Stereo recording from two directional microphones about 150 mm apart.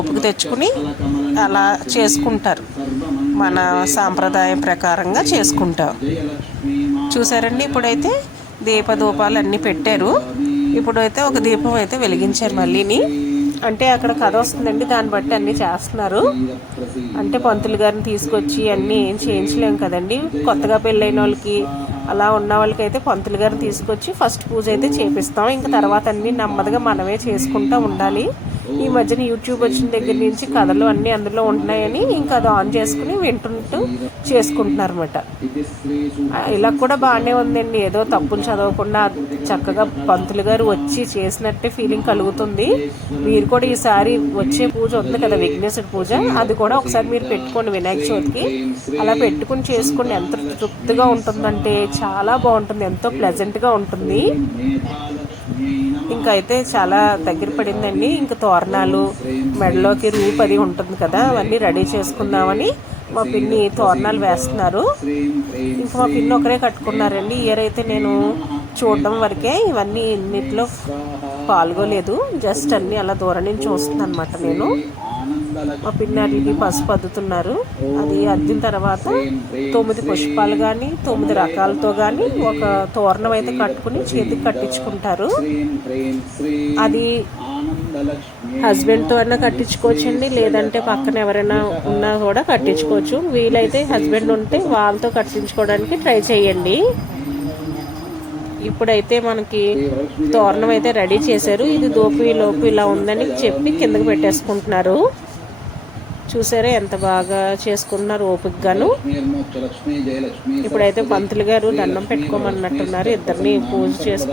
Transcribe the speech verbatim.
ఓపిక తెచ్చుకుని అలా చేసుకుంటారు. మన సాంప్రదాయ ప్రకారంగా చేసుకుంటాం. చూసారండి, ఇప్పుడైతే దీపధూపాలు అన్నీ పెట్టారు. ఇప్పుడైతే ఒక దీపం అయితే వెలిగించారు మళ్ళీని. అంటే అక్కడ కథ వస్తుందండి, దాన్ని బట్టి అన్నీ చేస్తున్నారు. అంటే పంతులు గారిని తీసుకొచ్చి అన్నీ ఏం చేయించలేము కదండి. కొత్తగా పెళ్ళైన వాళ్ళకి అలా ఉన్న వాళ్ళకి అయితే పంతులు గారిని తీసుకొచ్చి ఫస్ట్ పూజ అయితే చేపిస్తాం. ఇంకా తర్వాత అన్నీ నెమ్మదిగా మనమే చేసుకుంటూ ఉండాలి. ఈ మధ్యన యూట్యూబ్ వచ్చిన దగ్గర నుంచి కథలు అన్నీ అందులో ఉంటున్నాయని ఇంకా అది ఆన్ చేసుకుని వింటుంటూ చేసుకుంటున్నారు అన్నమాట. ఇలా కూడా బాగానే ఉందండి. ఏదో తప్పులు చదవకుండా చక్కగా పంతులు గారు వచ్చి చేసినట్టే ఫీలింగ్ కలుగుతుంది. మీరు కూడా ఈసారి వచ్చే పూజ ఉంది కదా, విఘ్నేశ్వర పూజ, అది కూడా ఒకసారి మీరు పెట్టుకోండి వినాయక చవితికి. అలా పెట్టుకుని చేసుకోండి. ఎంత తృప్తిగా ఉంటుందంటే చాలా బాగుంటుంది, ఎంతో ప్లెజెంట్గా ఉంటుంది. ఇంకా అయితే చాలా దగ్గర పడిందండి. ఇంకా తోరణాలు, మెడలోకి రూప్ అది ఉంటుంది కదా, అవన్నీ రెడీ చేసుకుందామని మా పిన్ని తోరణాలు వేస్తున్నారు. ఇంకా మా పిన్ని ఒకరే కట్టుకున్నారండి. ఇయర్ అయితే నేను చూడడం వరకే, ఇవన్నీ ఇన్నిట్లో పాల్గొలేదు. జస్ట్ అన్నీ అలా దూరం నుంచి చూస్తున్నాను అనమాట నేను. మా పిన్నారికి పసుపు అద్దుతున్నారు. అది అద్దిన తర్వాత తొమ్మిది పుష్పాలు కానీ తొమ్మిది రకాలతో కానీ ఒక తోరణం అయితే కట్టుకుని చేతికి కట్టించుకుంటారు. అది హస్బెండ్తో అయినా కట్టించుకోవచ్చండి, లేదంటే పక్కన ఎవరైనా ఉన్నా కూడా కట్టించుకోవచ్చు. వీలైతే హస్బెండ్ ఉంటే వాళ్ళతో కట్టించుకోవడానికి ట్రై చేయండి. ఇప్పుడైతే మనకి తోరణం అయితే రెడీ చేశారు. ఇది దోపి లోపు ఇలా ఉందని చెప్పి కిందకి పెట్టేసుకుంటున్నారు. చూసారా ఎంత బాగా చేసుకుంటున్నారు ఓపికగాను. ఇప్పుడైతే పంతులు గారు దండం పెట్టుకోమన్నట్టున్నారు. ఇద్దరిని పూజ చేసుకు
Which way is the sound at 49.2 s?
20° left (ahead or behind).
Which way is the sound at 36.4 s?
15° left (ahead or behind).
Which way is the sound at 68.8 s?
15° left (ahead or behind).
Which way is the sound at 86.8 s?
15° left (ahead or behind).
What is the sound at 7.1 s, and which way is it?
A woman's voice, 20° left (ahead or behind).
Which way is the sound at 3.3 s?
25° left (ahead or behind).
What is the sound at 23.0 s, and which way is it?
A man's voice, 15° left (ahead or behind).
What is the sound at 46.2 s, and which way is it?
A woman's voice, 15° left (ahead or behind).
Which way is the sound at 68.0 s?
5° left (ahead or behind).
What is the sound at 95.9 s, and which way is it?
A woman's voice, 15° left (ahead or behind).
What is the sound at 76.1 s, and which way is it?
Speech, 15° left (ahead or behind).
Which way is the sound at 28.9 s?
15° left (ahead or behind).